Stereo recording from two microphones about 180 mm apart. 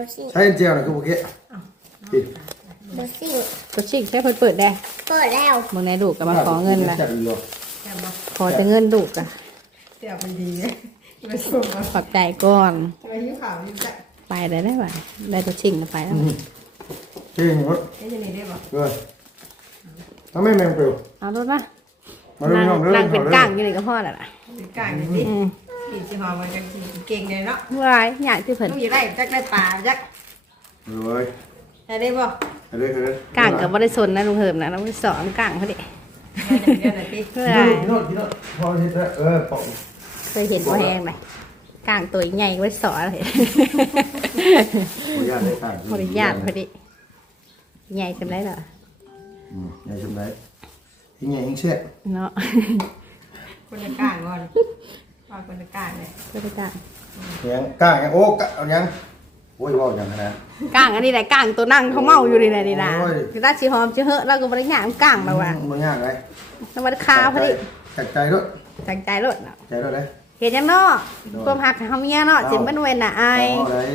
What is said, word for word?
ใช่เจียวนะคือโอเคตัวซิ่งตัวซิ่งใช้เปิดเปิดได้เปิดแล้วมึงในดูกับมาขอเงินละขอแต่เงินดูกันเสียไปดีขอบใจก่อนไปได้ได้ป่ะได้ตัวซิ่งไปแล้วจริงหมดจะมีได้ป่ะเลยทำไมแมงเปรี้ยวเอาดูนะนั่งเป็นก้างอยู่ในกระเพาะน่ะเป็นก้างอย่างนี้นี่จีหอมมันกันเก่งเลยเนาะเมื่อไรใหญ่ที่เพิ่นต้องอยู่ได้จักได้ปลาจักเลยได้ได้ป่ะได้ได้ก้างกับบริสุทธิ์นะลุงเหิมนะเราไปสอนก้างเขาดิเมื่อไรพอเห็นแล้วเออปองเคยเห็นว่าแห้งไหมก้างตัวใหญ่ไว้สอนเลยบริญาตได้ก้างบริญาตพอดีใหญ่จำได้เหรอใหญ่จำได้ที่ใหญ่ยิ่งเชี่ยเนาะคนจะก้างก่อนว่าคนจะก้างเลยคนจะก้างยังก้างยังโอ้เอายังโอ้ยว่าอย่างนั้นก้างอันนี้ไหนก้างตัวนั่งเขาเมาอยู่ในไหนนี่นะคือตาชีหอมชีเหอะเราก็บริญาตก้างเราว่ะบริญาตเลยน้ำมันคาพอดีจัดใจด้วยจัดใจด้วยใจด้วยเลยเห็นยังเนาะความหักของเมียเนาะจิ๋มเป็นเวรน่ะไอ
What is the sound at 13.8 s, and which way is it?
Speech, 25° right (ahead or behind).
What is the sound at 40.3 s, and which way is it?
A woman's voice, 20° left (ahead or behind).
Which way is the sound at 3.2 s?
45° right (ahead or behind).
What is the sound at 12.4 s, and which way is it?
Speech, 50° right (ahead or behind).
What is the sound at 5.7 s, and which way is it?
Speech, 25° right (ahead or behind).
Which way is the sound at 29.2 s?
10° right (ahead or behind).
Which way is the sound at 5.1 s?
50° right (ahead or behind).